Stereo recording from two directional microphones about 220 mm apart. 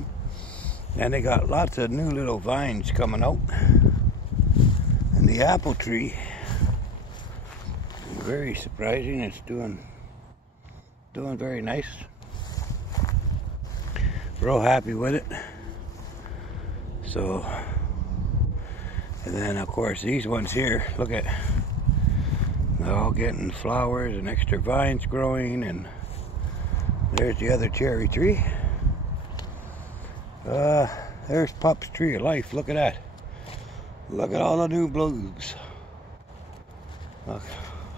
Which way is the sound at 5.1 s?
15° left (ahead or behind).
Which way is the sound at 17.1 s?
10° left (ahead or behind).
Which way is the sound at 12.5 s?
15° left (ahead or behind).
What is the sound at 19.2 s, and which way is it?
Speech, 15° left (ahead or behind).